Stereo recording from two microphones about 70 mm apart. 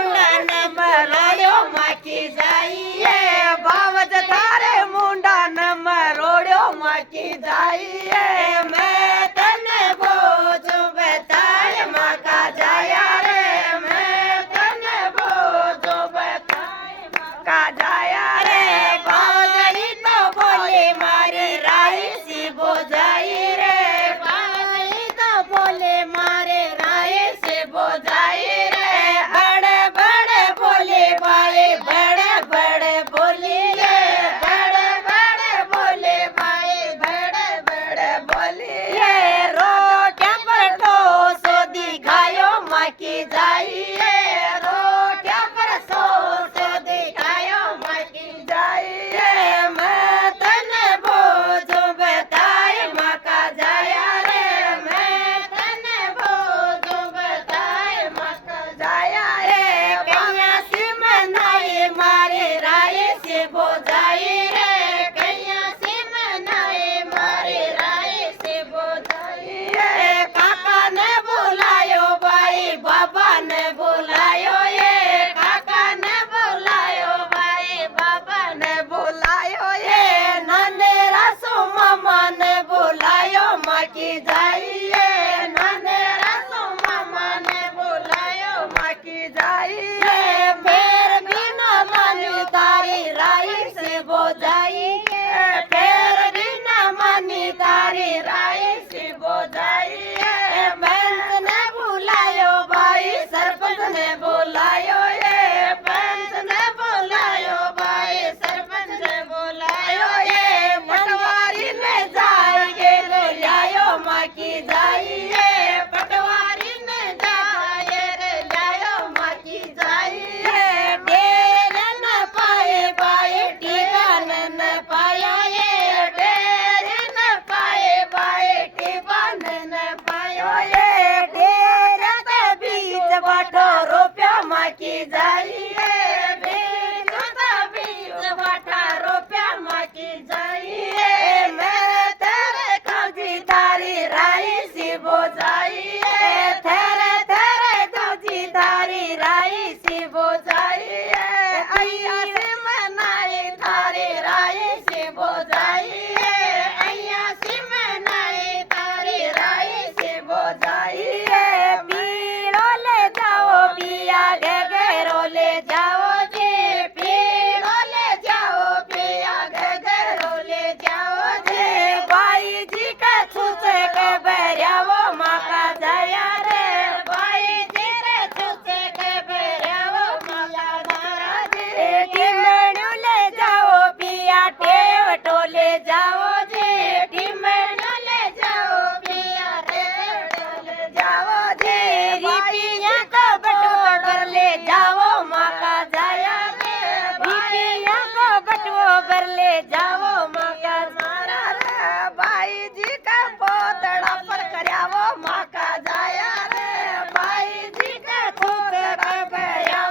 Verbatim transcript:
મુંડા મરોડ્યો માકી જાઈએ ભાવજ તારે મુંડા ન મરોડ્યો માકી જાઈએ મેં તને બોજ બતાય માકા જાયા રે મેં તને બોજ બતાય માકા જાયા રે ભાવજડી તો બોલી મારી રાઈ સી બોજાઈ રે ભાવજડી તો બોલે મારે રાઈ સી બોજાઈ રે બડે બડે બોલે ભાઈ બડે બડે બોલી રે બડે બડે બોલે ભાઈ બડે બડે બોલી રે રોટિયા પર ઢોસો દિખાયો માકી જાઈએ રોટિયા પર સોસો દિખાયો માકી જાઈએ મેં તને બોજો બતાય માકા જાયા રે મેં તને બોજો બતાય માકા જાયા રે કૈયા સી મનાઈ મારી રાઈ સે બોજાઈ રે કૈયા સી મનાઈ મારી રાઈ સે બોજાઈ રે કાકા ને બોલાયો ભાઈ બાબા ને બોલાયો એ કાકા ને બોલાયો ભાઈ બાબા ને બોલાયો એ નાને રાસો મામા ને બોલાયો માકી જાઈએ નાને રાસો મામા ને બોલાયો માકી જાઈએ ફેર બિના માની તારી રાઈ સે બોજાઈ ફેર બિના માની તારી રાઈ સે બોજાઈ પંચ ને બોલાયો ભાઈ સરપંચ ને બોલાયો એ પંચ ને બોલાયો ભાઈ સરપંચ ને બોલાયો એ પટવારી ને જાય કે લાયો માકી જાઈએ પટવારી ને જાય રે લાયો માકી જાઈએ ડેર ન પાએ ભાઈ ટીકાન ન પાયા એ ડેર ન પાએ ભાઈ ટીકાન ન પાયો એ ડેર તે બીચ બાટો રૂપિયા માકી જાઈએ બીચ તે બીચ બાટા રૂપિયા માકી જાઈએ મેં તેરે કવજી તારી રાઈ સી બોજાઈએ તેરે તેરે કવજી તારી રાઈ સી બોજાઈએ અહીંયા સે મનાઈ તારી રાઈ સી બોજાઈએ અહીંયા સે મનાઈ તારી રાઈ સી બોજાઈએ પીરો લે જાઓ પિયા ઘેઘેરો લે જાઓ જી પીરો લે જાઓ પિયા ઘેઘેરો લે જાઓ જી ભાઈ જી કે છૂછે કે બેર્યાવો માકા જાયા રે ભાઈ જી રે છૂછે કે બેર્યાવો માકા જાયા જી ટીમણ્યું લે જાઓ પિયા ટેવટો લે જાઓ જી ટીમણ્યું લે જાઓ પિયા ટેવટો લે જાઓ જી રીપિયા કો બટવો કર લે જાઓ માકા જાયા રે રીપિયા કો બટવો કર લે જાઓ માકા જાયા રે ભાઈ જી કા પોતડા પર કર્યાવો માકા જાયા રે ભાઈ જી કા પોતડા પર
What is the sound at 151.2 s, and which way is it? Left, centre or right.
Baby cry, left.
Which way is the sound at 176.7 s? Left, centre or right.
Left.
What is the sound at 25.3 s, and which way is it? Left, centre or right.
Carnatic music, right.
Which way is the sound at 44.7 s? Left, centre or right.
Left.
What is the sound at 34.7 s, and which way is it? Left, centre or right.
Child singing, centre.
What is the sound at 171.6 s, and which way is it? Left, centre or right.
Carnatic music, left.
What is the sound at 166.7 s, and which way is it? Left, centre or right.
Child singing, left.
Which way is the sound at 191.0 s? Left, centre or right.
Left.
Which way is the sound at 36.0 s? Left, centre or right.
Left.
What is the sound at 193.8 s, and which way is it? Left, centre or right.
Music, centre.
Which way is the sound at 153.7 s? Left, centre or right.
Left.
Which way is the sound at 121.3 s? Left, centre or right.
Centre.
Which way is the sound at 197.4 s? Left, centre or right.
Left.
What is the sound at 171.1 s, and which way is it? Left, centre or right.
Hands, left.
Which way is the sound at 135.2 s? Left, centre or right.
Left.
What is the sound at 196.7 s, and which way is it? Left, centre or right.
Hands, left.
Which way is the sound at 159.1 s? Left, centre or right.
Left.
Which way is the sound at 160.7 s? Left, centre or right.
Left.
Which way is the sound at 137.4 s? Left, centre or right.
Centre.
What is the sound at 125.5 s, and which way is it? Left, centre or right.
Child singing, centre.